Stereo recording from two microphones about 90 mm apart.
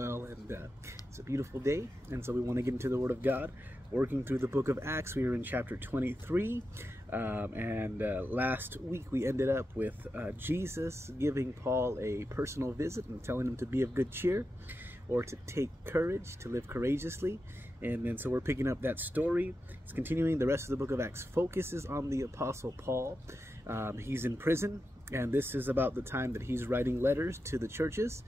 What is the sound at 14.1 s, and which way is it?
Speech, 25° right (ahead or behind).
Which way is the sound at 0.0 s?
30° right (ahead or behind).